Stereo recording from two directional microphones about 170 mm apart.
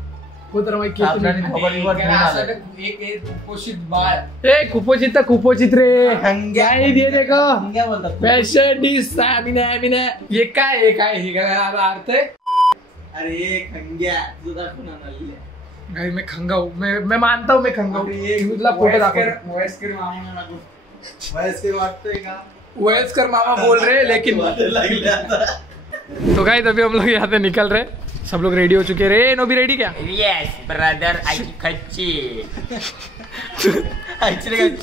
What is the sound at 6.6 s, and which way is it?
Speech, 40° left (ahead or behind).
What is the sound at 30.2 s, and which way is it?
A man's voice, centre (ahead or behind).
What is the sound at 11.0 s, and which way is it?
Speech, 40° right (ahead or behind).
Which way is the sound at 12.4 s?
Centre (ahead or behind).